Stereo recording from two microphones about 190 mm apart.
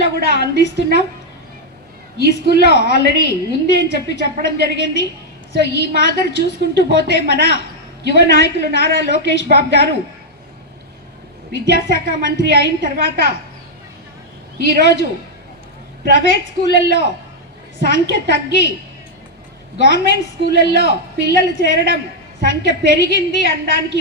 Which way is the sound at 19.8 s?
65° left (ahead or behind).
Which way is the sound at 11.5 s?
65° left (ahead or behind).